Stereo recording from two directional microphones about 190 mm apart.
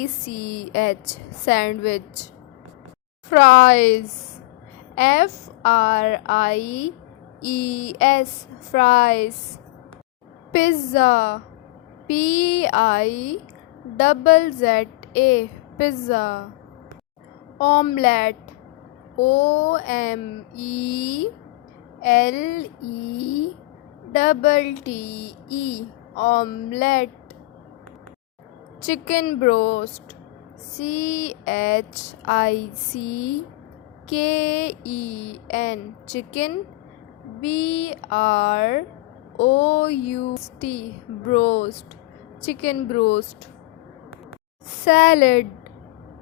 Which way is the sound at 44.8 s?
45° left (ahead or behind).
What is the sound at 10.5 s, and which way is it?
A woman's voice, 40° left (ahead or behind).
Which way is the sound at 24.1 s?
40° left (ahead or behind).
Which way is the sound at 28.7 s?
40° left (ahead or behind).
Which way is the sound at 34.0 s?
40° left (ahead or behind).